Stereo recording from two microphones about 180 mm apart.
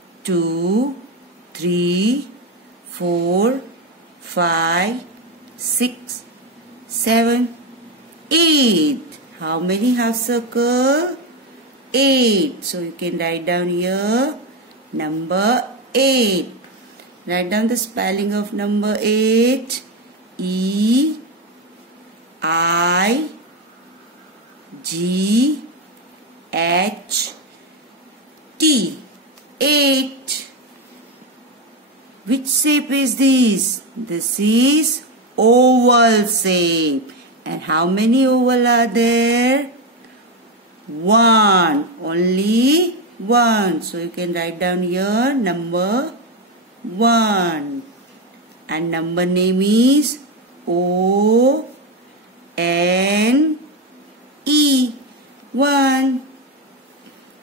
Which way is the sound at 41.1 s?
65° right (ahead or behind).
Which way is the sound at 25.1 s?
60° right (ahead or behind).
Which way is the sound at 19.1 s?
65° right (ahead or behind).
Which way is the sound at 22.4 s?
70° right (ahead or behind).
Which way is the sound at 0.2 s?
65° right (ahead or behind).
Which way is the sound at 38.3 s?
70° right (ahead or behind).